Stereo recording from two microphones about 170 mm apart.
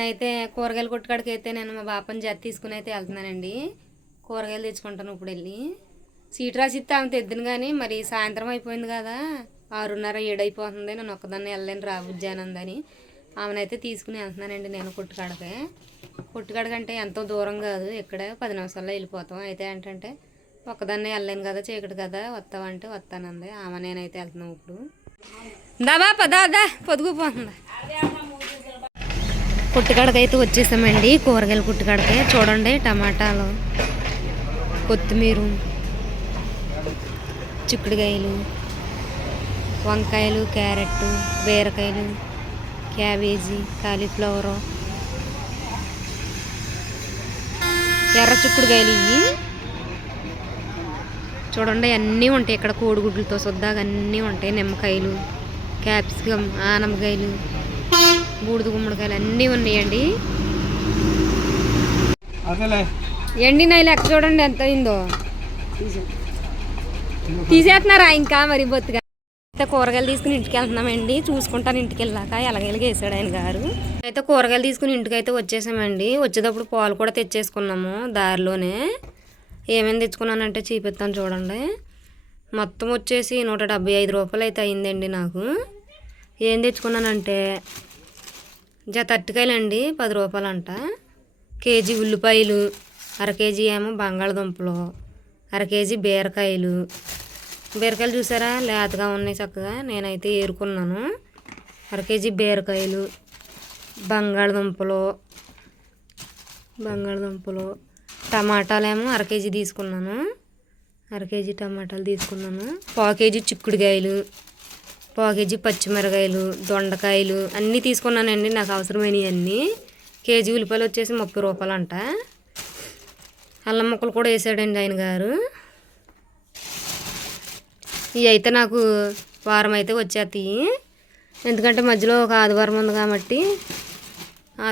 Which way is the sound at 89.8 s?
5° right (ahead or behind).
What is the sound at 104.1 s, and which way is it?
Speech, 15° left (ahead or behind).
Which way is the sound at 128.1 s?
5° left (ahead or behind).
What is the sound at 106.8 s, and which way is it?
Speech, 10° left (ahead or behind).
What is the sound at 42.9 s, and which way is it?
A woman's voice, 5° left (ahead or behind).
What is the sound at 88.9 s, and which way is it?
Speech, 5° right (ahead or behind).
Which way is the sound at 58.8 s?
Centre (ahead or behind).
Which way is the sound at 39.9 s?
Centre (ahead or behind).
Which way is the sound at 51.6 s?
Centre (ahead or behind).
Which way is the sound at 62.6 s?
Centre (ahead or behind).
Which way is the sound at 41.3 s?
5° left (ahead or behind).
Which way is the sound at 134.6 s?
Centre (ahead or behind).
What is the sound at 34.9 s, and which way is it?
A woman's voice, centre (ahead or behind).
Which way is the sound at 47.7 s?
70° left (ahead or behind).